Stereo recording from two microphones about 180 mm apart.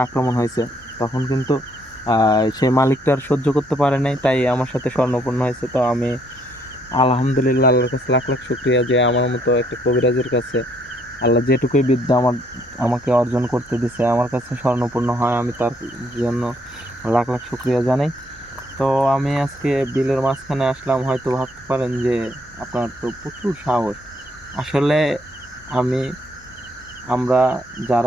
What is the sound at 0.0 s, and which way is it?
Speech, 15° left (ahead or behind).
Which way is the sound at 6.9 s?
30° left (ahead or behind).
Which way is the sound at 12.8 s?
5° right (ahead or behind).